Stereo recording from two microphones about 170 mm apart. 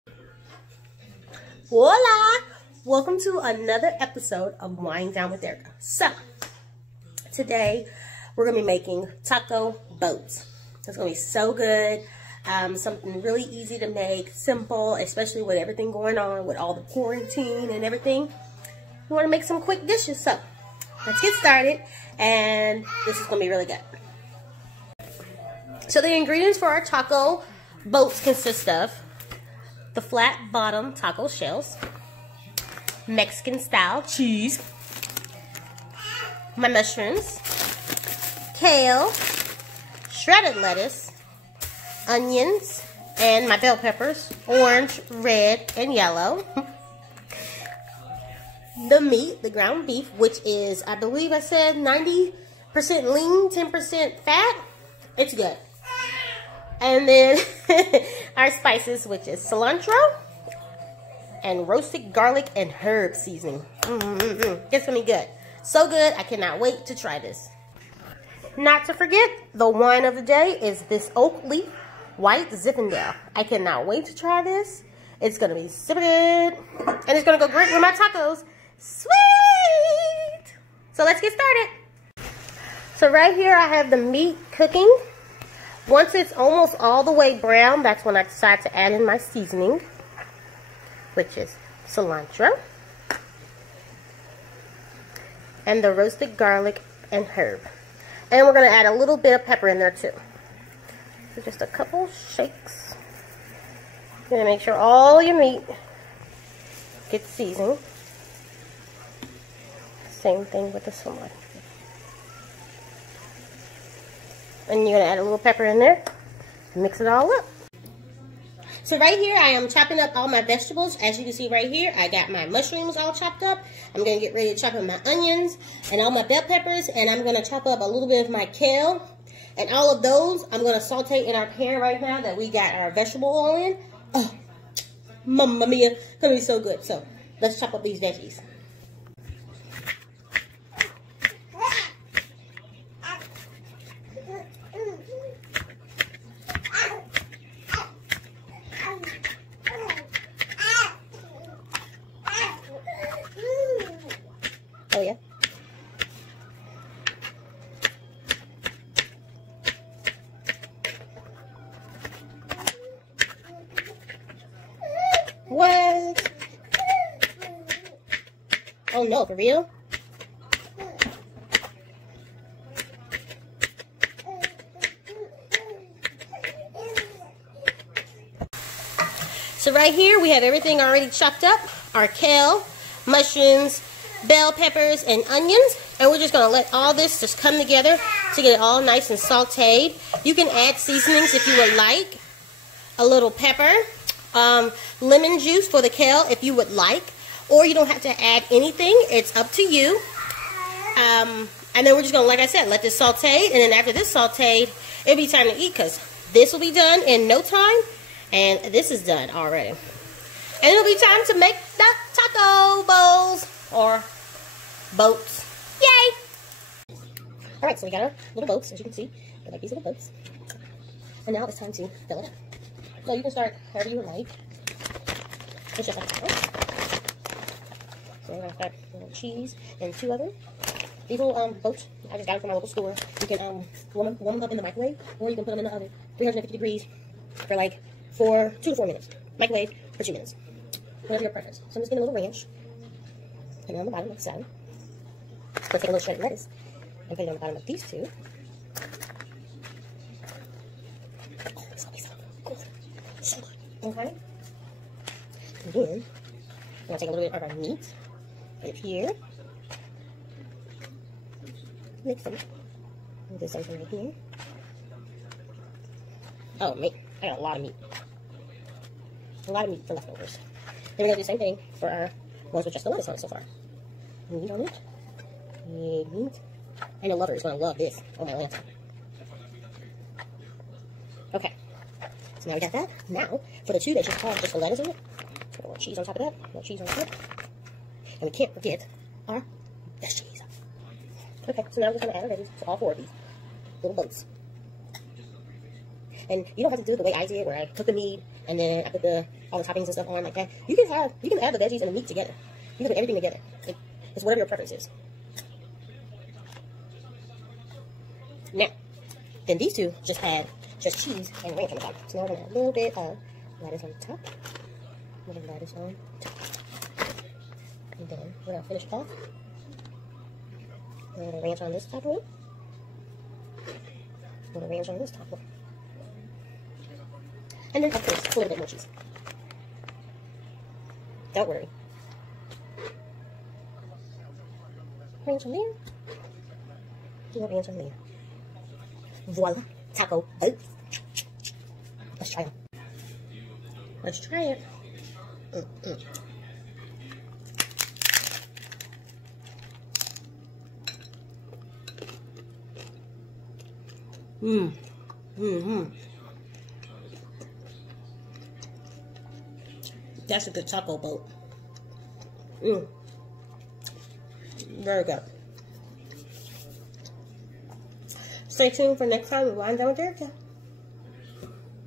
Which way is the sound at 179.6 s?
30° left (ahead or behind).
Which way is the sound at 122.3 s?
20° right (ahead or behind).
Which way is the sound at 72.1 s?
20° left (ahead or behind).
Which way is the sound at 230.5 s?
15° right (ahead or behind).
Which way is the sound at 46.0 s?
10° left (ahead or behind).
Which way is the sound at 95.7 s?
15° right (ahead or behind).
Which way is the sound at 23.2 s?
15° right (ahead or behind).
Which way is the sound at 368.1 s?
20° right (ahead or behind).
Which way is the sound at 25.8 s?
15° left (ahead or behind).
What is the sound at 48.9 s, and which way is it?
A woman's voice, 20° left (ahead or behind).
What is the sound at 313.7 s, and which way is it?
Speech, 10° right (ahead or behind).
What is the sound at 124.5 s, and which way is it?
A woman's voice, 20° right (ahead or behind).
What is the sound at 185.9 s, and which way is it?
A woman's voice, 25° left (ahead or behind).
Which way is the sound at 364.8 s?
20° right (ahead or behind).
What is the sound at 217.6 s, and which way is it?
Speech, 10° right (ahead or behind).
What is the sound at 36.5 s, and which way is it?
A woman's voice, centre (ahead or behind).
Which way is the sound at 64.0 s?
5° left (ahead or behind).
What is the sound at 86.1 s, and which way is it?
A woman's voice, 10° left (ahead or behind).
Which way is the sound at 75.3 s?
20° right (ahead or behind).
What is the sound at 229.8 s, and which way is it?
Speech, 10° left (ahead or behind).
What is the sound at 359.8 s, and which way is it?
Speech, 20° right (ahead or behind).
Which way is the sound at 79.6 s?
15° right (ahead or behind).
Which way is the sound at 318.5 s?
25° right (ahead or behind).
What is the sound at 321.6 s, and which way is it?
Speech, 15° right (ahead or behind).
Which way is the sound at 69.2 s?
Centre (ahead or behind).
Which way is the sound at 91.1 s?
15° right (ahead or behind).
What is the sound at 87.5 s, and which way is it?
A woman's voice, 15° right (ahead or behind).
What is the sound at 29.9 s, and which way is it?
A woman's voice, 5° left (ahead or behind).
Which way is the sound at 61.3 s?
5° left (ahead or behind).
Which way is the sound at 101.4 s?
20° right (ahead or behind).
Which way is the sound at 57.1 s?
20° right (ahead or behind).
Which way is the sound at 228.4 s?
10° right (ahead or behind).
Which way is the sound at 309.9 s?
25° right (ahead or behind).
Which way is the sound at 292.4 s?
10° left (ahead or behind).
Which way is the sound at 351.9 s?
10° right (ahead or behind).